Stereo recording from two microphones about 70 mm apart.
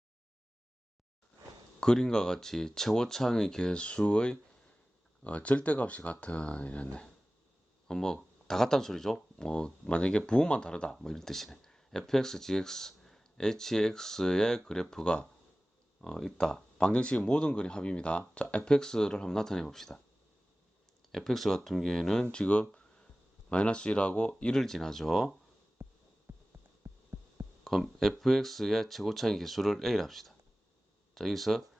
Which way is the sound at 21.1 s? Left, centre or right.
Centre.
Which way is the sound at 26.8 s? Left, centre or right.
Right.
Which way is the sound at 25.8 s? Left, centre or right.
Right.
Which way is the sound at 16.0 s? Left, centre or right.
Centre.